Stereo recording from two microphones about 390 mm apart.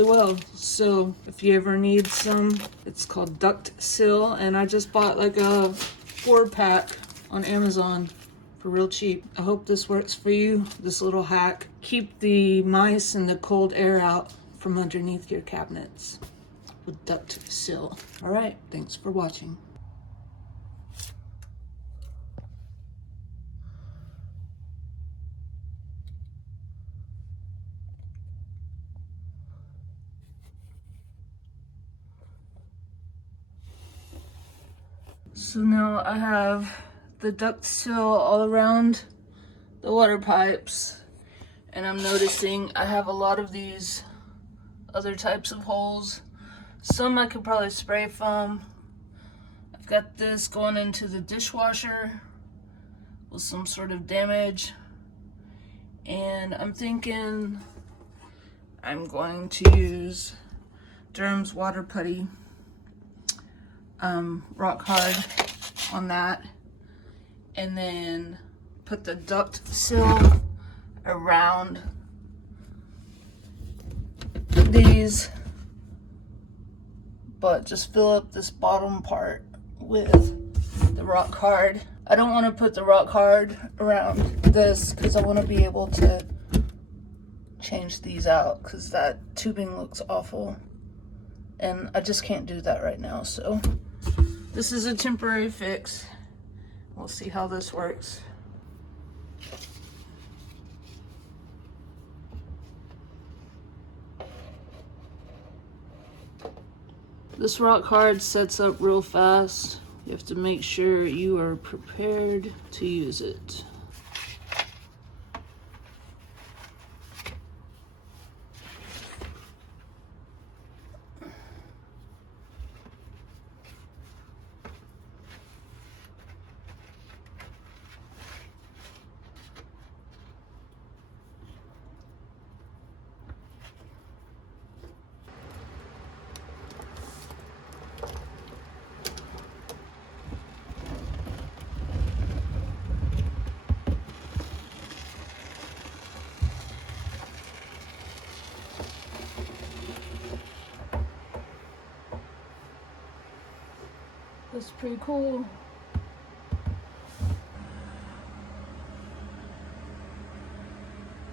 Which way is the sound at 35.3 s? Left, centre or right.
Centre.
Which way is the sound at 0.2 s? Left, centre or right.
Centre.